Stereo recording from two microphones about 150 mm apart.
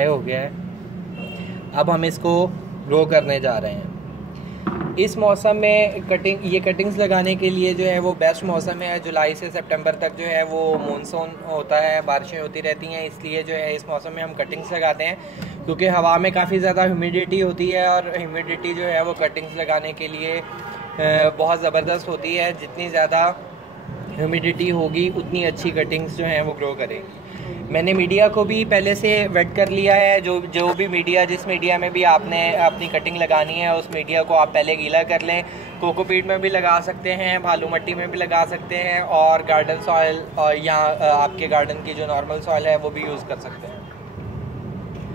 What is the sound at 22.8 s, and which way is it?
Speech, 45° right (ahead or behind).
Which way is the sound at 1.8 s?
50° right (ahead or behind).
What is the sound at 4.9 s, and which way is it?
Speech, 45° right (ahead or behind).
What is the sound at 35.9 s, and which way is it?
Speech, 55° right (ahead or behind).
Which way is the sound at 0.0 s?
55° right (ahead or behind).